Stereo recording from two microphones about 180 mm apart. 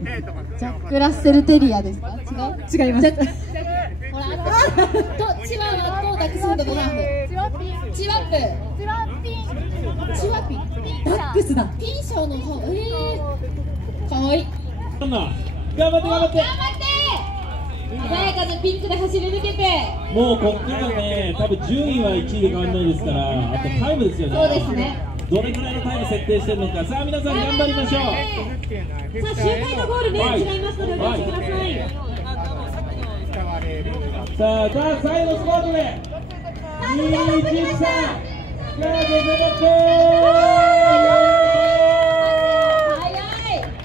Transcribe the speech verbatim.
ジャック・ラッセルテリアですか？違う？違います。ほら、とチワワとダックスフンドとハーフ。チワッピン。チワップ。チワッピン。チワッピン。ダックスだ。ピンシャオの方。ええ。可愛い。頑張って頑張って。頑張って。鮮やかなピンクで走り抜けて。もうこっからね、多分順位はいちいで変わらないですから、あとタイムですよね。そうですね。どれくらいのタイム設定してるのか、さあ皆さん頑張りましょう。さあ周回のゴールね、違いますのでお待ちください。さあ、さあ最後スパートでにいちさん、さあ出てもってー。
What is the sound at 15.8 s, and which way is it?
A man's voice, 25° right (ahead or behind).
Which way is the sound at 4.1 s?
70° left (ahead or behind).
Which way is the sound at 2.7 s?
55° left (ahead or behind).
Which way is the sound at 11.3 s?
65° left (ahead or behind).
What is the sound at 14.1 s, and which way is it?
A woman's voice, 60° left (ahead or behind).